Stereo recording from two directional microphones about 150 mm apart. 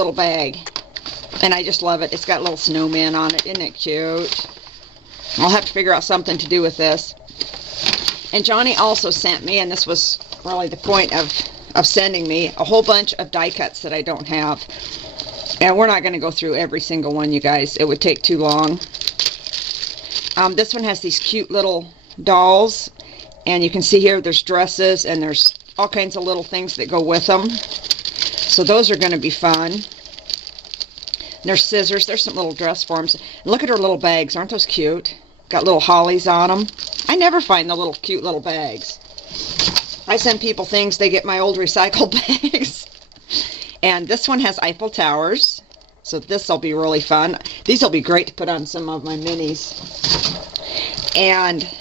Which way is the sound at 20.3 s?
30° right (ahead or behind).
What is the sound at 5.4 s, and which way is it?
Speech, 30° right (ahead or behind).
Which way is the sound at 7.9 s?
20° right (ahead or behind).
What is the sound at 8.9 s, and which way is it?
Speech, 15° right (ahead or behind).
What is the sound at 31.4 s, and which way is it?
Speech, 35° right (ahead or behind).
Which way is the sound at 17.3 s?
30° right (ahead or behind).